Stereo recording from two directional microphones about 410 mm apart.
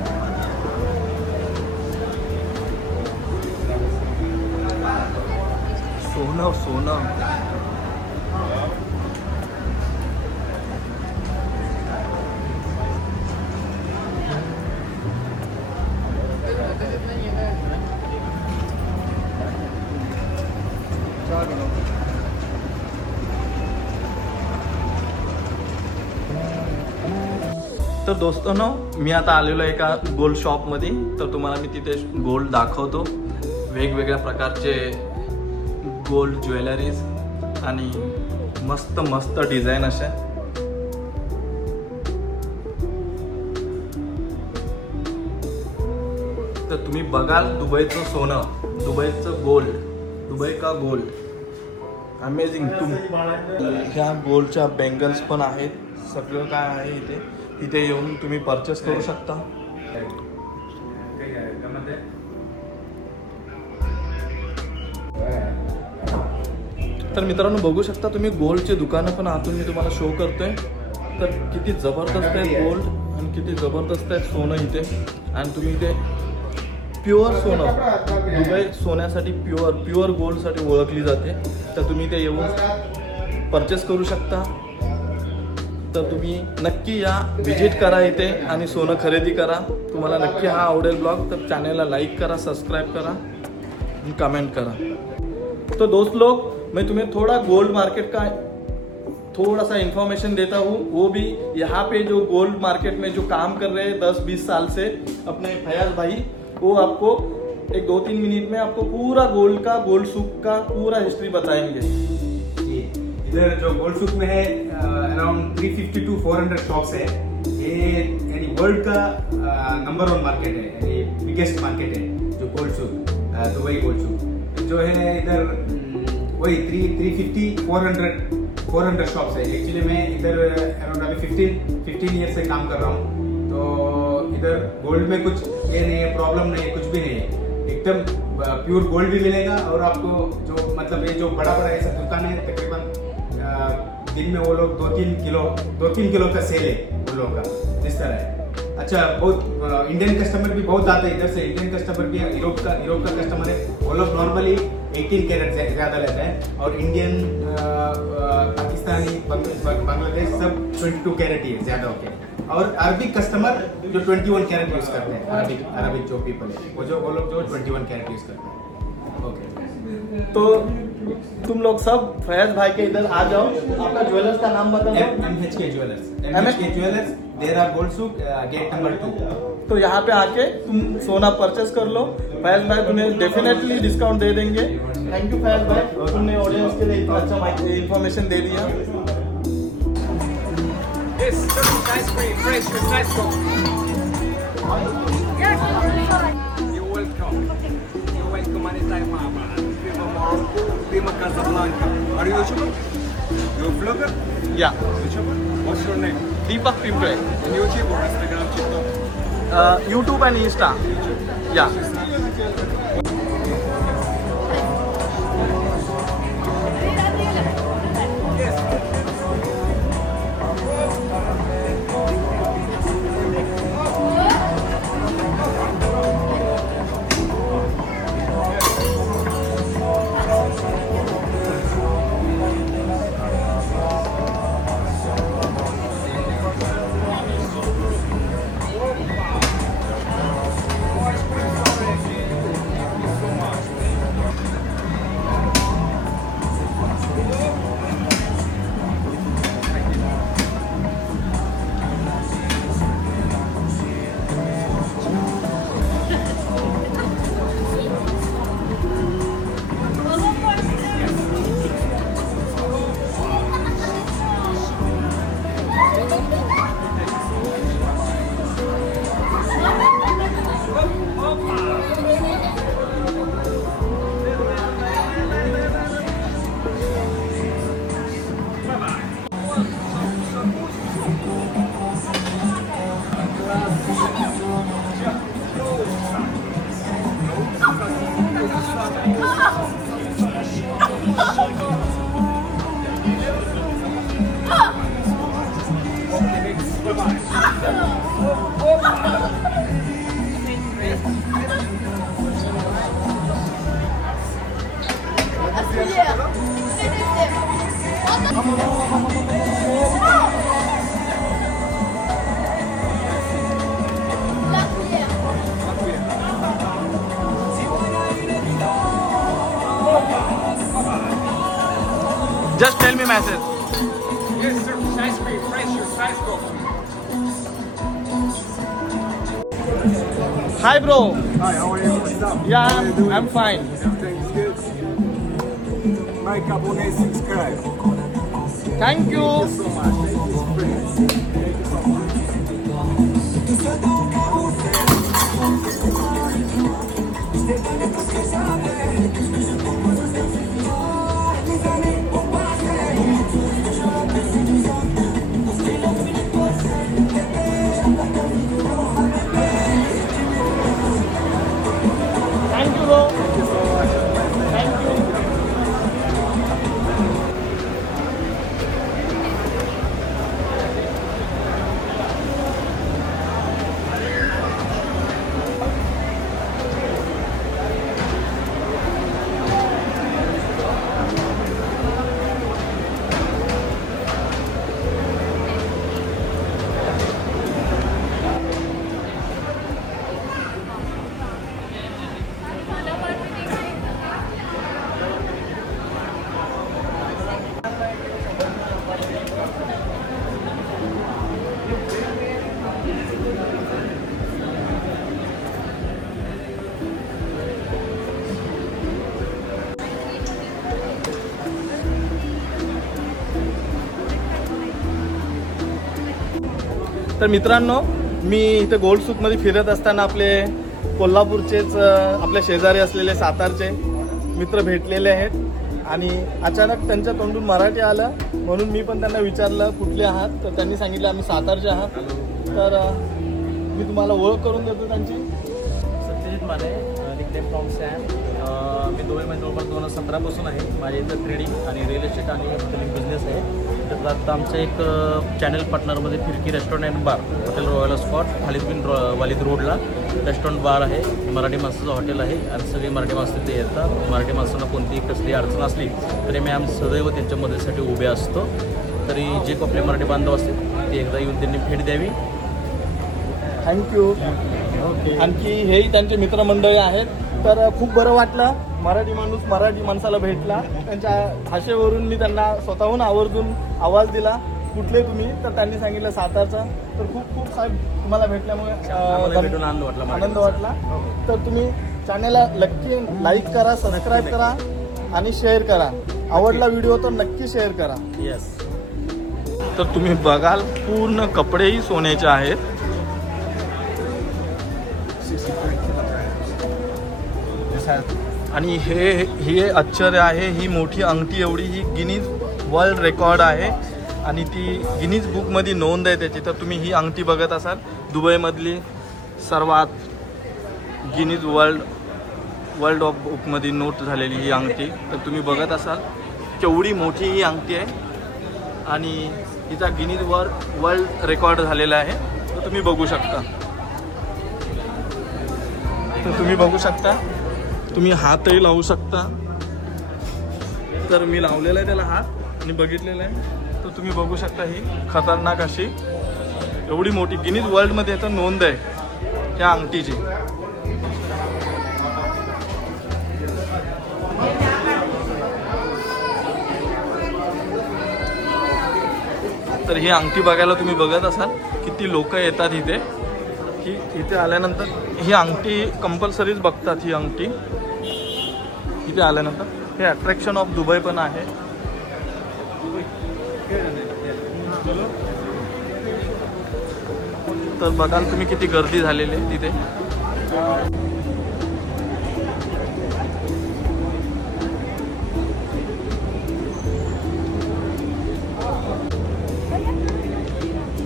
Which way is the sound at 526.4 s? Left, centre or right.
Centre.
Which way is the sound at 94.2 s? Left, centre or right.
Centre.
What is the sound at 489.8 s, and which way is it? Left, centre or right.
Speech, centre.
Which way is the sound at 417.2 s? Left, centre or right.
Centre.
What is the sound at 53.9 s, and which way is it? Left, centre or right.
Speech, centre.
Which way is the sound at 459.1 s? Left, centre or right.
Centre.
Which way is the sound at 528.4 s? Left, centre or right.
Left.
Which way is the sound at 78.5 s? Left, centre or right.
Centre.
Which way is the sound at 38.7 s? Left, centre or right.
Centre.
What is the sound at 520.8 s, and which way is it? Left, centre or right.
Speech, centre.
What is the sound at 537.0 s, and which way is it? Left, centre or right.
Speech, centre.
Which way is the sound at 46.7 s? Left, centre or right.
Centre.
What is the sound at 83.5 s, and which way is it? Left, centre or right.
Speech, centre.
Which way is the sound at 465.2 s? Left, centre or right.
Centre.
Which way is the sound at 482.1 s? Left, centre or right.
Centre.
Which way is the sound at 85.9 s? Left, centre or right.
Centre.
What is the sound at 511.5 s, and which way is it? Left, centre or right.
Speech, centre.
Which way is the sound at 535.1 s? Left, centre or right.
Centre.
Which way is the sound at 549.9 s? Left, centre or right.
Centre.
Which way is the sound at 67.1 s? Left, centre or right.
Centre.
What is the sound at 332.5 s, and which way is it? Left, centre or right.
Speech, centre.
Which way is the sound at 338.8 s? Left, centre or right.
Centre.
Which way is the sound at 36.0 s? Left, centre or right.
Centre.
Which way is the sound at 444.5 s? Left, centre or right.
Centre.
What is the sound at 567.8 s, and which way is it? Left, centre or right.
Speech, centre.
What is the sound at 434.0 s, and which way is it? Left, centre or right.
Speech, centre.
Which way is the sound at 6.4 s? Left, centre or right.
Centre.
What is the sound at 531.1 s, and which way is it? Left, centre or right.
Speech, left.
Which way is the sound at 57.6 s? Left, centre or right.
Centre.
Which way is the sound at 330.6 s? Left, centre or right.
Centre.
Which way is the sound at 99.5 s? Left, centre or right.
Centre.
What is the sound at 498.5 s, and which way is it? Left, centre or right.
Speech, centre.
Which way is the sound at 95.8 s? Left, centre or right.
Centre.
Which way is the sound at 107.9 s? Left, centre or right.
Centre.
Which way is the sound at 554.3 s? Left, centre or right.
Centre.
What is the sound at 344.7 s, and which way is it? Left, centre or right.
Music, centre.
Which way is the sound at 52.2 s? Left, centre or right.
Centre.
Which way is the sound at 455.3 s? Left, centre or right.
Centre.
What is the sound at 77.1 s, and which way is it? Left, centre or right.
Speech, centre.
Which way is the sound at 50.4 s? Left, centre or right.
Centre.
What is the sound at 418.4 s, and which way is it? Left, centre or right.
Speech, centre.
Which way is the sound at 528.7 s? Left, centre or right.
Centre.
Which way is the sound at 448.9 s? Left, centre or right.
Centre.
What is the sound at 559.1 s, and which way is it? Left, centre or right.
A man's voice, centre.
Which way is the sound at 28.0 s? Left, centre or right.
Centre.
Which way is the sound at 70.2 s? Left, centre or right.
Centre.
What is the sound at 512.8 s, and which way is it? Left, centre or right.
Speech, centre.